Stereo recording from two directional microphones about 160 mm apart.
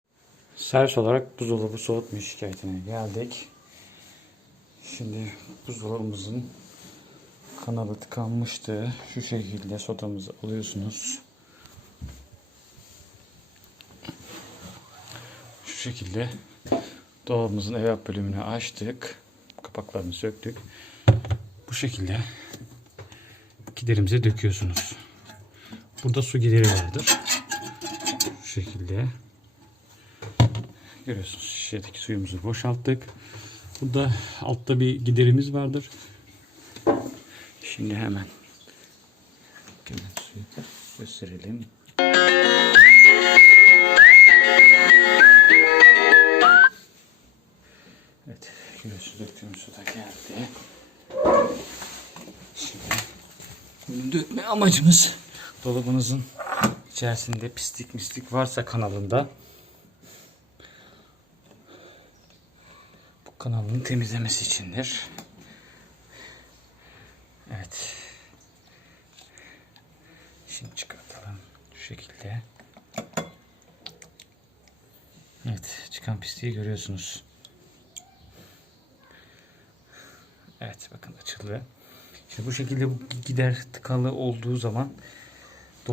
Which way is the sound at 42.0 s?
90° left.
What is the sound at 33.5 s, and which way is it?
Speech, 30° right (ahead or behind).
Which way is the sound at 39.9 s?
25° right (ahead or behind).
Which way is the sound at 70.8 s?
10° right (ahead or behind).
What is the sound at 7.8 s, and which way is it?
Speech, 25° right (ahead or behind).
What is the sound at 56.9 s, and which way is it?
Door, 35° right (ahead or behind).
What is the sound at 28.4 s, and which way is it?
Speech, 5° left (ahead or behind).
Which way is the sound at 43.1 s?
90° left.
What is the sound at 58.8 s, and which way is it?
Speech, 35° right (ahead or behind).